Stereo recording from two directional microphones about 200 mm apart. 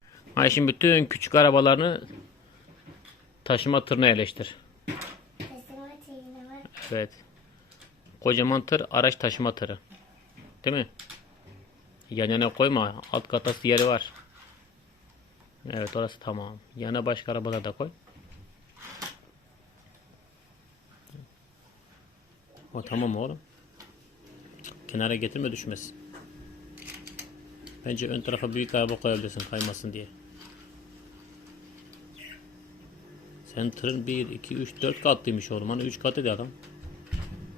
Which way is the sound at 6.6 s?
15° left (ahead or behind).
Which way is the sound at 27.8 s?
40° left (ahead or behind).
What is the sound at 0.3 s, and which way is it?
Speech, 15° left (ahead or behind).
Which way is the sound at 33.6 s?
40° left (ahead or behind).